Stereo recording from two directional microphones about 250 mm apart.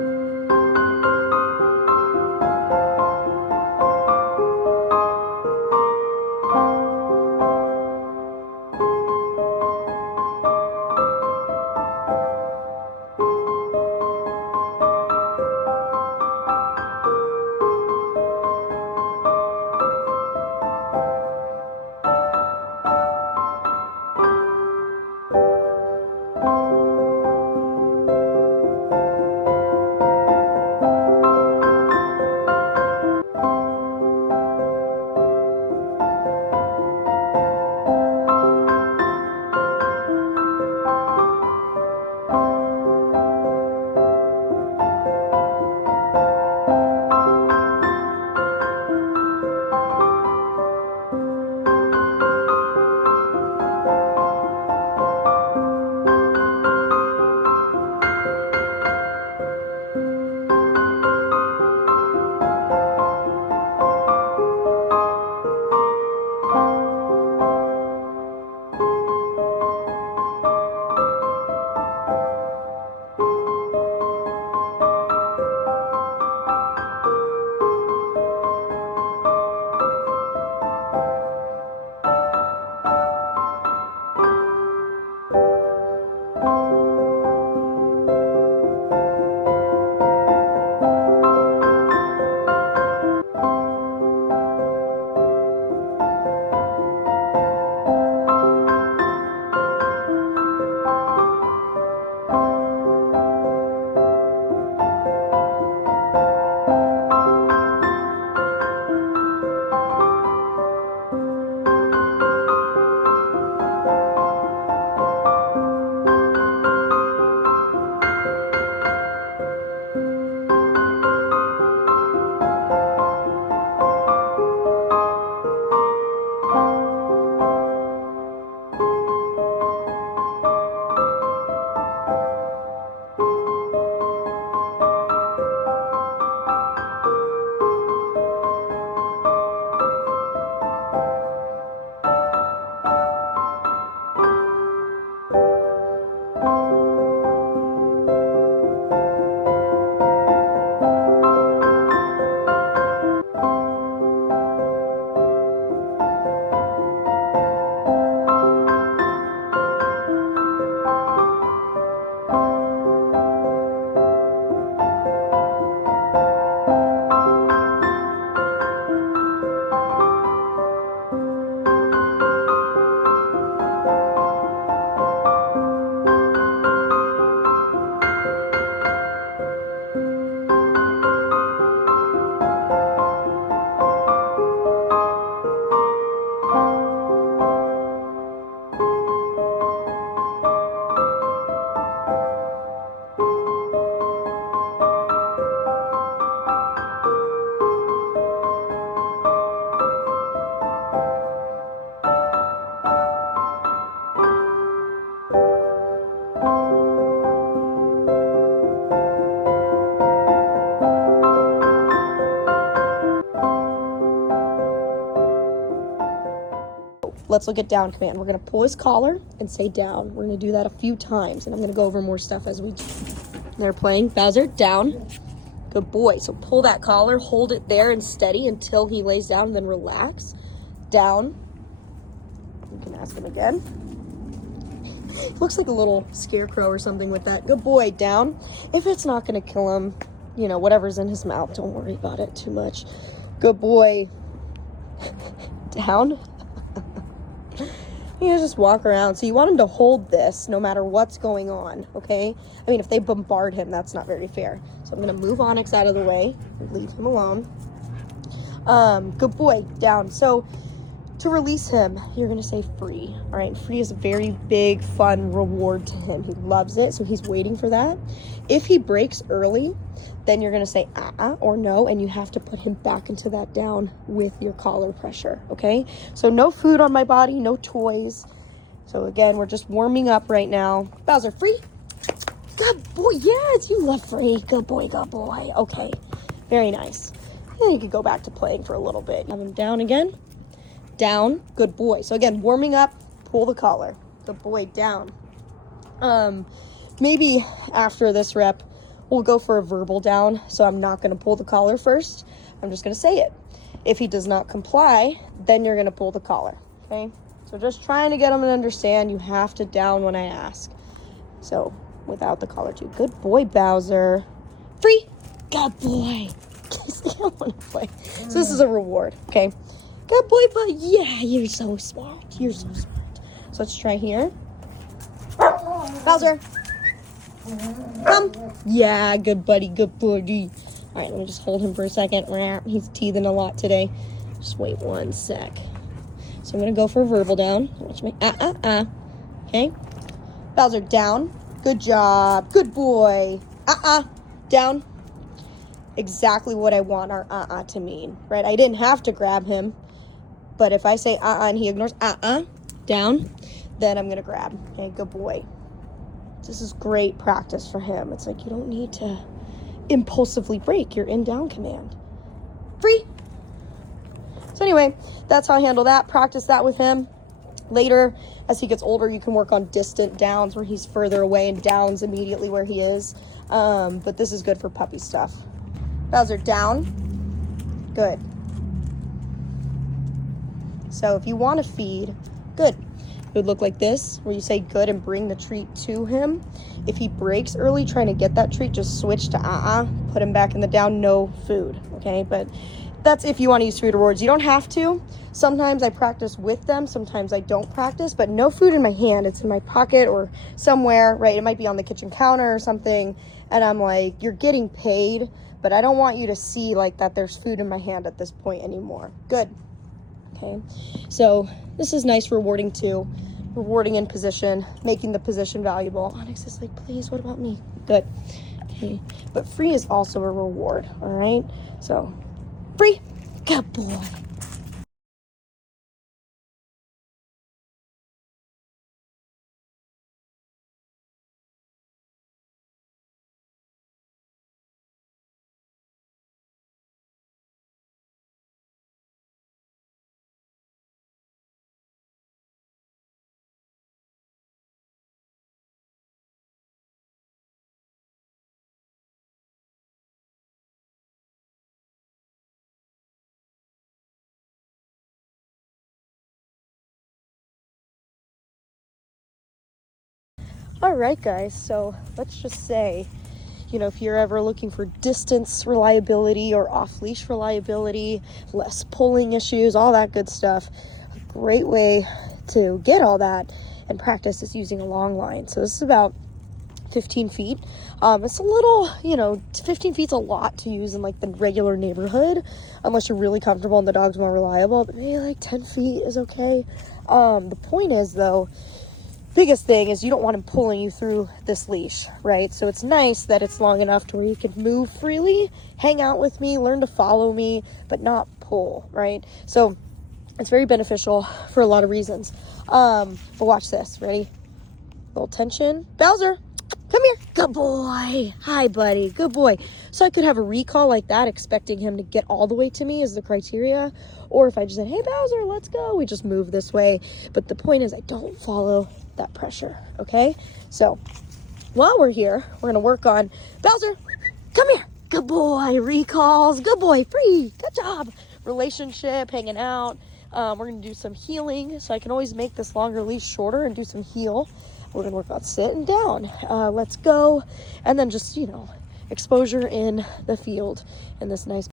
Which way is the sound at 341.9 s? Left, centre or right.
Centre.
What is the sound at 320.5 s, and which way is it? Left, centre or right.
Speech, centre.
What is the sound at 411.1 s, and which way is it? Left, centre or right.
Speech, left.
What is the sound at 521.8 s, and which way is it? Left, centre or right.
A woman's voice, centre.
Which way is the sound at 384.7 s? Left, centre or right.
Centre.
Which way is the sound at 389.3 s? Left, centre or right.
Centre.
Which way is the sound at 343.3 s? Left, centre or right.
Left.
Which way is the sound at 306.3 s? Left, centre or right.
Centre.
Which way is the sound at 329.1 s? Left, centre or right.
Centre.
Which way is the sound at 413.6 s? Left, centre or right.
Centre.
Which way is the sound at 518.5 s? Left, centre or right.
Left.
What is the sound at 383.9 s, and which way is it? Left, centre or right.
A woman's voice, centre.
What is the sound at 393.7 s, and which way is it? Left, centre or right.
A woman's voice, left.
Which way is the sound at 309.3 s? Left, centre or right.
Left.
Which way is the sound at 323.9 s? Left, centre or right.
Centre.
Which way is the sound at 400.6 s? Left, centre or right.
Centre.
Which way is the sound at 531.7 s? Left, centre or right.
Centre.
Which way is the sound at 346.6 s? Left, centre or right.
Centre.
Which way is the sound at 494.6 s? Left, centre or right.
Left.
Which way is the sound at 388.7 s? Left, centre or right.
Centre.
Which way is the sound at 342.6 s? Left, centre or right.
Centre.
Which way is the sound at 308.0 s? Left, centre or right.
Centre.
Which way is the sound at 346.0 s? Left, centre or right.
Centre.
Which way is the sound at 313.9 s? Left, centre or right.
Centre.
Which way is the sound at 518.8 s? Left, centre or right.
Centre.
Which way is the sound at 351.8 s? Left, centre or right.
Centre.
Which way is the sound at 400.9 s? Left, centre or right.
Left.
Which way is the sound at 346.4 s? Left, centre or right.
Left.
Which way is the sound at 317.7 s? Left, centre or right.
Centre.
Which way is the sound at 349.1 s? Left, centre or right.
Centre.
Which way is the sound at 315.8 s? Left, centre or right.
Right.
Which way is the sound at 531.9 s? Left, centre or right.
Centre.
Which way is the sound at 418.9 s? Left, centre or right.
Centre.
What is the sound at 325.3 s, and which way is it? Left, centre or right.
Dog, centre.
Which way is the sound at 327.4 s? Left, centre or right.
Centre.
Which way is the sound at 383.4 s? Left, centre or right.
Centre.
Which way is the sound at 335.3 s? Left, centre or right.
Centre.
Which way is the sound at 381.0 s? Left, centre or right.
Centre.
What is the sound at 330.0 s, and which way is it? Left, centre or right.
Speech, centre.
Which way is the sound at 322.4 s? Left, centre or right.
Centre.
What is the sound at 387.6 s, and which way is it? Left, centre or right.
Speech, centre.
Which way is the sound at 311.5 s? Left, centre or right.
Centre.